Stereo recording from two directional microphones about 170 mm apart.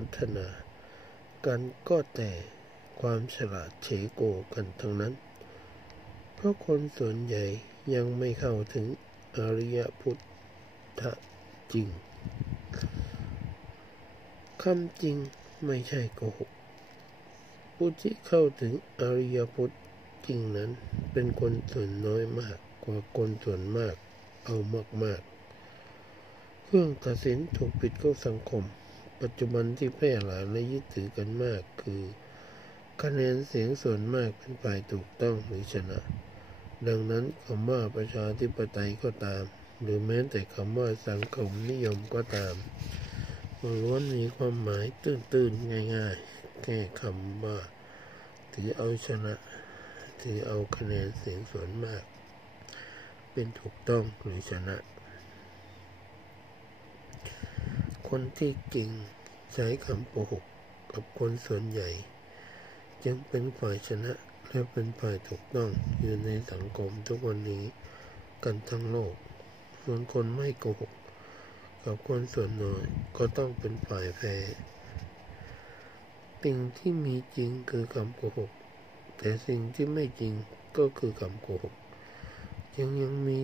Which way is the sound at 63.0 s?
25° right (ahead or behind).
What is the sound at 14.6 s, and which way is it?
Speech, 25° right (ahead or behind).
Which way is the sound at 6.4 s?
25° right (ahead or behind).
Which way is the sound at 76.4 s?
25° right (ahead or behind).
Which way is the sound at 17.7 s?
25° right (ahead or behind).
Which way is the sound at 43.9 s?
25° right (ahead or behind).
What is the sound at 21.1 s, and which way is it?
Speech, 25° right (ahead or behind).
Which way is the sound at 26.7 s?
25° right (ahead or behind).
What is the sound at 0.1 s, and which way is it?
Speech, 20° right (ahead or behind).